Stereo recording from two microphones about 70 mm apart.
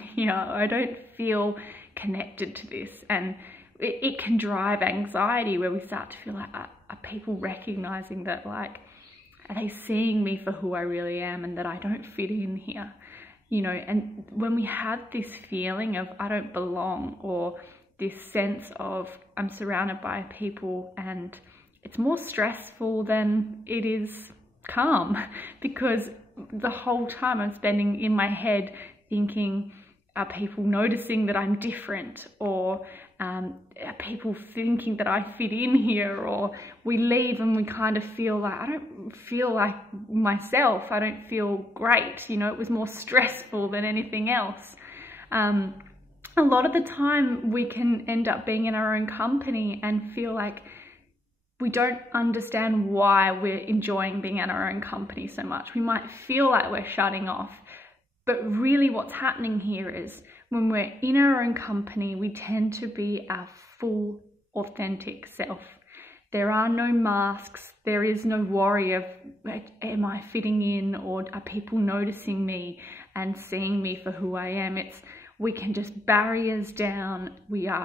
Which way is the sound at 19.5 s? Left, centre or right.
Right.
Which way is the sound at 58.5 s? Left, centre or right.
Right.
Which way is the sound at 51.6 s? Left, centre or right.
Right.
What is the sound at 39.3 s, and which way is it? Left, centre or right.
A woman's voice, right.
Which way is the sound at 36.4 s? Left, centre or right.
Right.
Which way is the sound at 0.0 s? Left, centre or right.
Right.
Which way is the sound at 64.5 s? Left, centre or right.
Right.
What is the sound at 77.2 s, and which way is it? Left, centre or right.
Speech, right.